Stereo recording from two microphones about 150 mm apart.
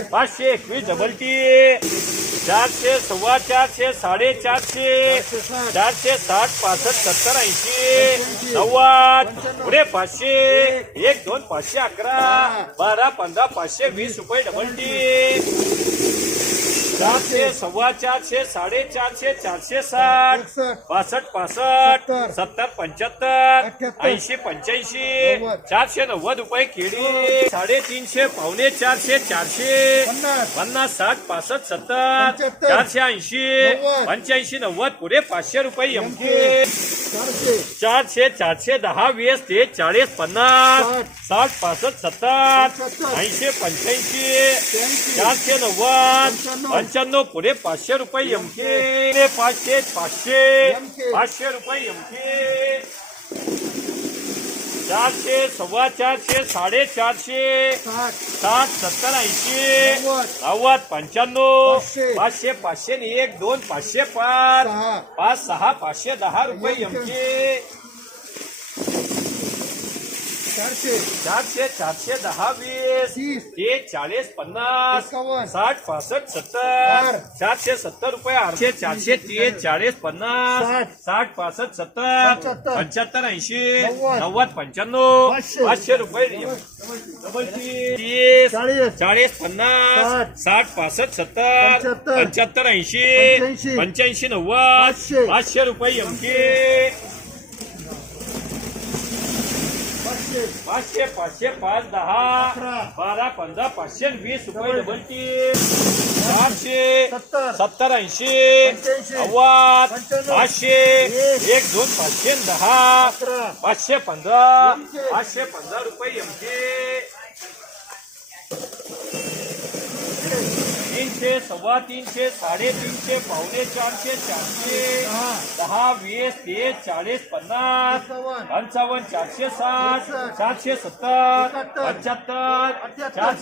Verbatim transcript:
पाचशे एकवीस double T चारशे सव्वा चारशे साडेचारशे चारशे साठ पासष्ट सत्तर ऐंशी नव्वद पुढे पाचशे एक दोन पाचशे अकरा बारा पंधरा पाचशे वीस रुपये डबल टी चारशे सव्वा चारशे साडेचारशे चारशे साठ पासष्ट पासष्ट सत्तर पंच्याहत्तर ऐंशी पंच्याऐंशी चारशे नव्वद रुपये केळी साडेतीनशे पावणे चारशे चारशे पन्नास साठ पासष्ट सत्तर चारशे ऐंशी पंच्याऐंशी नव्वद पुढे पाचशे रुपये एमके चारशे चारशे दहा वीस ते चाळीस पन्नास साठ पासष्ट सत्तर ऐंशी पंच्याऐंशी चारशे नव्वद पंच्याण्णव पुढे पाचशे रुपये एमके पाचशे पाचशे पाचशे रुपये एमके चारशे सव्वा चारशे साडेचारशे साठ सत्तर ऐंशी नव्वद पंच्याण्णव पाचशे पाचशे एक दोन पाचशे पाच पाच सहा पाचशे दहा रुपये एमके चारशे चारशे चारशे दहा वीस ते चाळीस पन्नास साठ पासष्ट सत्तर चारशे सत्तर रुपये आठशे चारशे तीस चाळीस पन्नास साठ पासष्ट सत्तर पंच्याहत्तर ऐंशी नव्वद पंच्याण्णव पाचशे रुपये डबल तीस चाळीस पन्नास साठ पासष्ट सत्तर पंच्याहत्तर ऐंशी पंच्याऐंशी नव्वद पाचशे रुपये एमके पाचशे पाचशे पाच दहा बारा पंधरा पाचशे वीस रुपये डबल टी चारशे सत्तर ऐंशी नव्वद पाचशे एक दोन पाचशे दहा पाचशे पंधरा पाचशे पंधरा रुपये एमके तीनशे सव्वा तीनशे साडेतीनशे पावणे चारशे चारशे दहा वीस तेज चाळीस पन्नास पंचावन्न चारशे साठ चारशे सत्तर पंच्याहत्तर चारशे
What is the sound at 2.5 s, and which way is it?
A man's voice, 10° right (ahead or behind).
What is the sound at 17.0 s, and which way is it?
A man's voice, 25° right (ahead or behind).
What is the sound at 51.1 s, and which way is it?
Speech, 15° right (ahead or behind).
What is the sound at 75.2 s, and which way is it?
Speech, 40° right (ahead or behind).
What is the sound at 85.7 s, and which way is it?
Speech, 30° right (ahead or behind).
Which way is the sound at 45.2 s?
10° right (ahead or behind).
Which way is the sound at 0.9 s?
55° right (ahead or behind).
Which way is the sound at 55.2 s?
15° right (ahead or behind).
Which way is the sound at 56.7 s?
Centre (ahead or behind).